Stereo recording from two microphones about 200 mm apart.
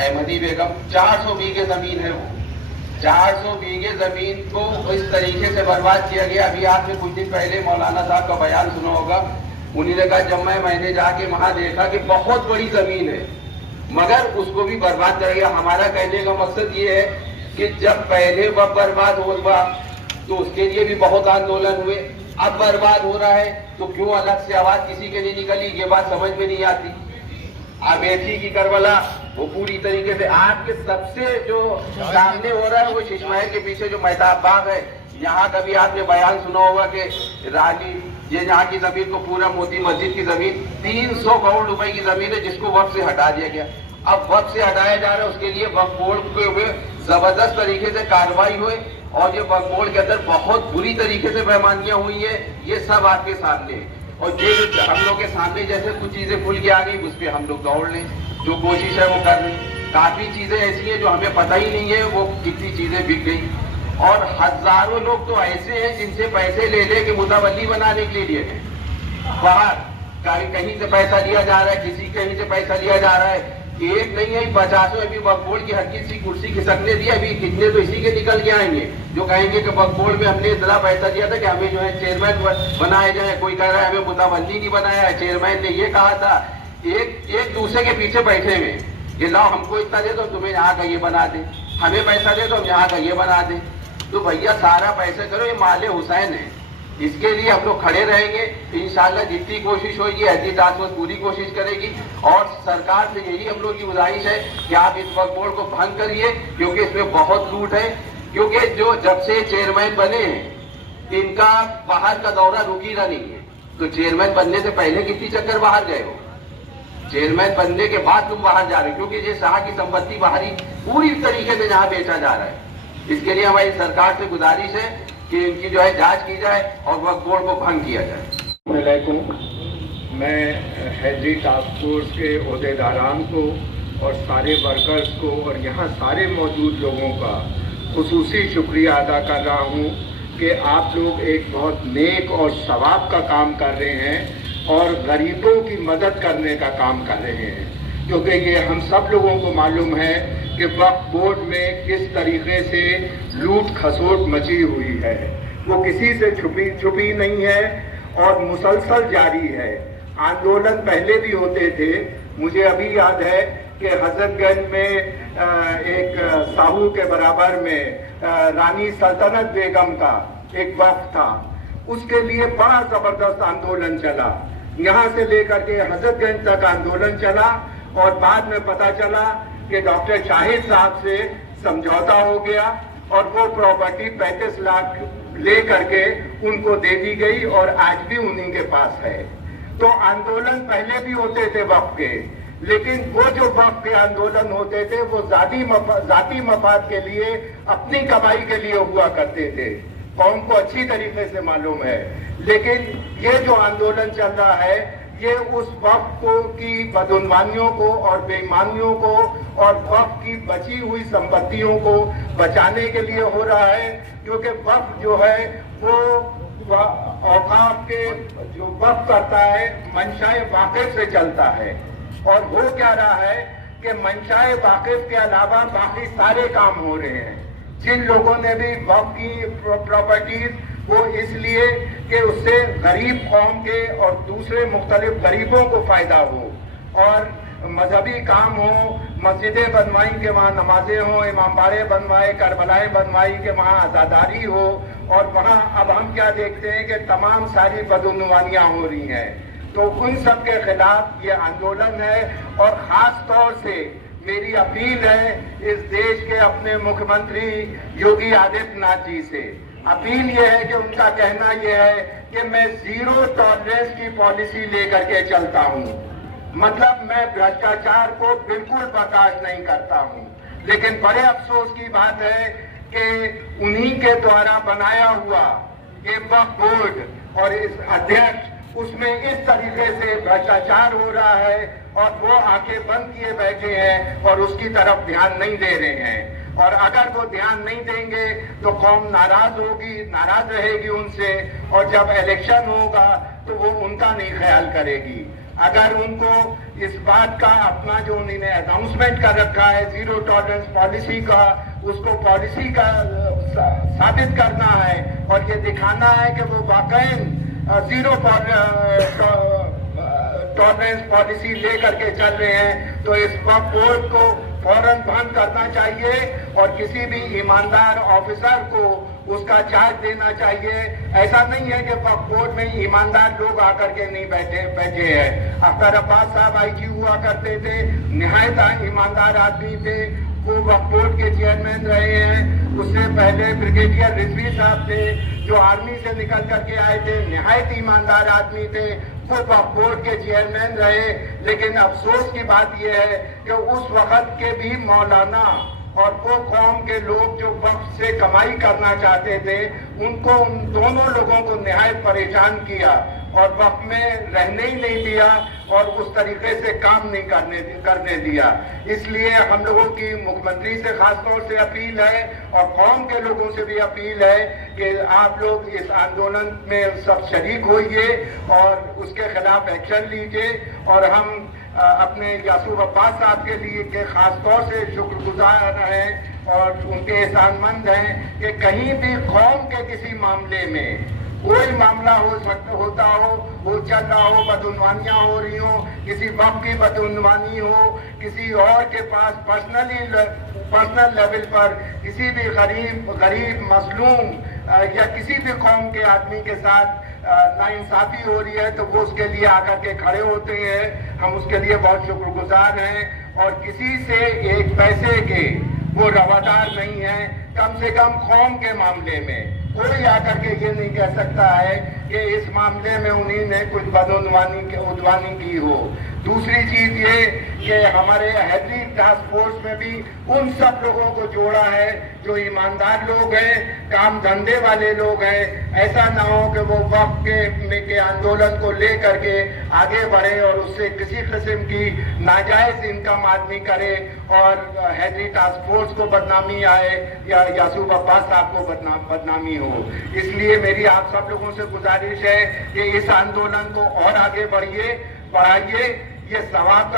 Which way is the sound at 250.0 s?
80° left.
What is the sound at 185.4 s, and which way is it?
A man's voice, 70° left (ahead or behind).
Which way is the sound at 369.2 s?
70° left (ahead or behind).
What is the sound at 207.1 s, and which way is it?
A man's voice, 70° left (ahead or behind).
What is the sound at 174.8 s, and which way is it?
A man's voice, 70° left (ahead or behind).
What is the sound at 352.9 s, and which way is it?
A man's voice, 70° left (ahead or behind).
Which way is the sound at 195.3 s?
65° left (ahead or behind).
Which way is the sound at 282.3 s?
65° left (ahead or behind).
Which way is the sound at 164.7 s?
60° left (ahead or behind).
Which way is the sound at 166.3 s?
60° left (ahead or behind).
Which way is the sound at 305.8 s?
70° left (ahead or behind).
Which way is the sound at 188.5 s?
70° left (ahead or behind).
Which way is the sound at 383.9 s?
75° left (ahead or behind).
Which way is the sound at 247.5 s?
70° left (ahead or behind).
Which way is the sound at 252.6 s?
70° left (ahead or behind).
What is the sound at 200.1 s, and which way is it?
A man's voice, 65° left (ahead or behind).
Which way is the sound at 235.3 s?
65° left (ahead or behind).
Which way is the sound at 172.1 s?
70° left (ahead or behind).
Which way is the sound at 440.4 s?
70° left (ahead or behind).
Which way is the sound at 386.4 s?
75° left (ahead or behind).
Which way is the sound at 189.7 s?
65° left (ahead or behind).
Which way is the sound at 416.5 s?
70° left (ahead or behind).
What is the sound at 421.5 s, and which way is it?
A man's voice, 70° left (ahead or behind).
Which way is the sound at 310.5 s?
75° left (ahead or behind).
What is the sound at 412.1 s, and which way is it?
A man's voice, 70° left (ahead or behind).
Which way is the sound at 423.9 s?
70° left (ahead or behind).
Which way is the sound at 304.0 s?
75° left (ahead or behind).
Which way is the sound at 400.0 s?
75° left (ahead or behind).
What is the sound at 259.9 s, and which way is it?
A man's voice, 75° left (ahead or behind).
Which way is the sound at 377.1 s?
70° left (ahead or behind).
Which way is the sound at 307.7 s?
70° left (ahead or behind).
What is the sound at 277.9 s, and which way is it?
A man's voice, 65° left (ahead or behind).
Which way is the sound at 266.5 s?
70° left (ahead or behind).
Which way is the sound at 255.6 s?
75° left (ahead or behind).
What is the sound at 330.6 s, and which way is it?
A man's voice, 70° left (ahead or behind).